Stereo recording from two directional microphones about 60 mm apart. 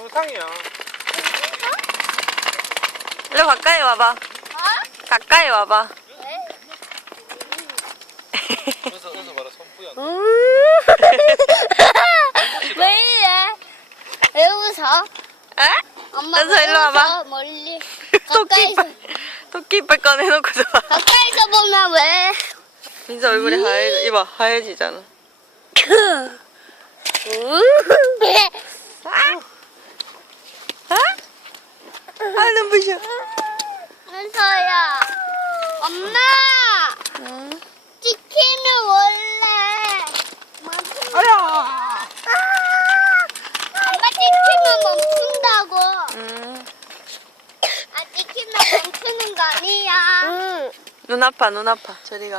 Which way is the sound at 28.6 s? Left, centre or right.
Right.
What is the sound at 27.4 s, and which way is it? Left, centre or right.
Speech, right.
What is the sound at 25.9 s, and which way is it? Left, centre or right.
Speech, right.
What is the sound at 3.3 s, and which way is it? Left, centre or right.
Speech, right.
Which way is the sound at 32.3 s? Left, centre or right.
Right.